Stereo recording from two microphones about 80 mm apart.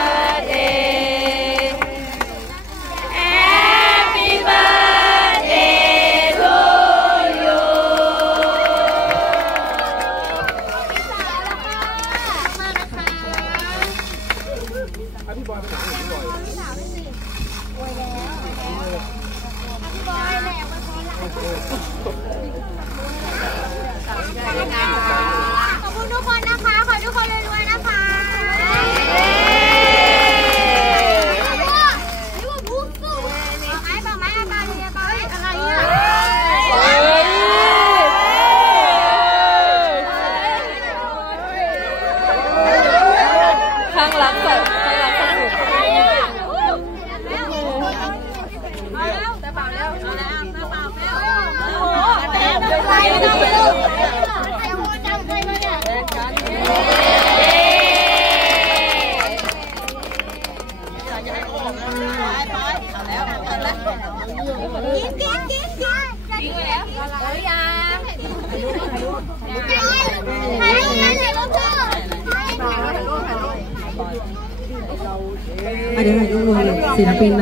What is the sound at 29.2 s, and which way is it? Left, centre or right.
Crowd, centre.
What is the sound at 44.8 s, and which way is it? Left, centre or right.
Crowd, right.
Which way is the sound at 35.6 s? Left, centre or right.
Right.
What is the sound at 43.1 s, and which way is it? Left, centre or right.
Chatter, right.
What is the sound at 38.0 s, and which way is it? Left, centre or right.
Crowd, centre.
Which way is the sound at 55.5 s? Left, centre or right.
Right.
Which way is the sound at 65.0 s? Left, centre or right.
Right.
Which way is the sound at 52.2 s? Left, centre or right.
Right.